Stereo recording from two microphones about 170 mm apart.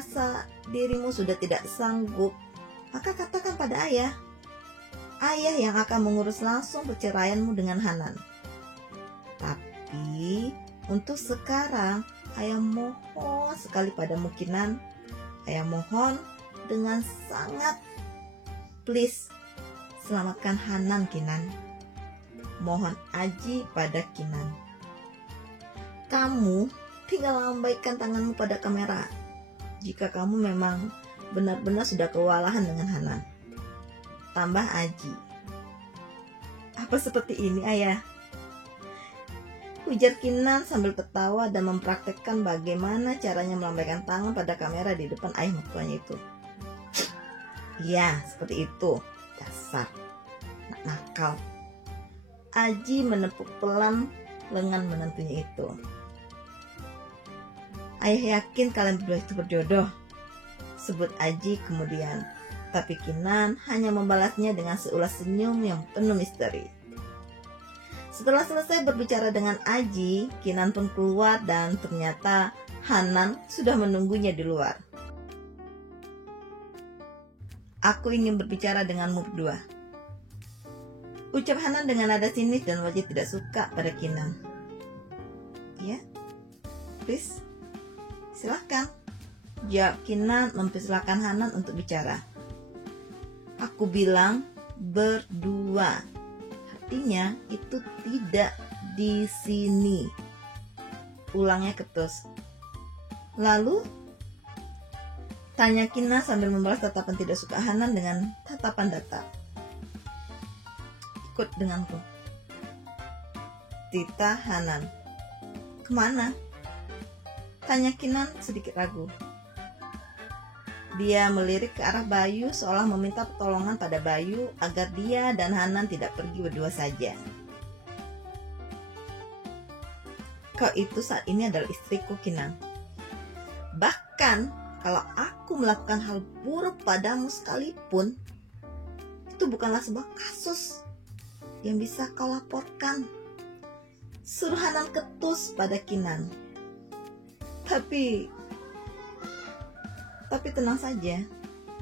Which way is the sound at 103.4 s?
45° right (ahead or behind).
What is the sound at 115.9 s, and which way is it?
Speech, 45° right (ahead or behind).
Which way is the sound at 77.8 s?
45° right (ahead or behind).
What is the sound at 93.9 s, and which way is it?
Speech, 45° right (ahead or behind).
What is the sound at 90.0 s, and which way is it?
Speech, 45° right (ahead or behind).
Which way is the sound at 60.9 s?
40° right (ahead or behind).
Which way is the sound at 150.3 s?
45° right (ahead or behind).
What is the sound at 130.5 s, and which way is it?
Speech, 45° right (ahead or behind).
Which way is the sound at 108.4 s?
45° right (ahead or behind).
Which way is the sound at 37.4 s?
45° right (ahead or behind).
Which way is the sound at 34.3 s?
40° right (ahead or behind).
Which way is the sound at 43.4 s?
45° right (ahead or behind).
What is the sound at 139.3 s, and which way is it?
Speech, 45° right (ahead or behind).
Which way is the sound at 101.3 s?
45° right (ahead or behind).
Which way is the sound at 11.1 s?
40° right (ahead or behind).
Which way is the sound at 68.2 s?
40° right (ahead or behind).